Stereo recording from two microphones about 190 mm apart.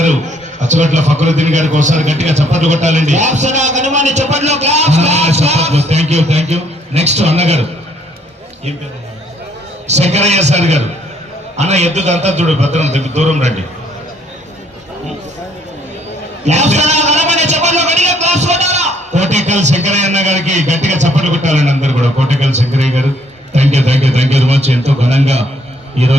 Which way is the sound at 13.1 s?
35° right (ahead or behind).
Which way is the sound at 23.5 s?
35° right (ahead or behind).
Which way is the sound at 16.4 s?
35° right (ahead or behind).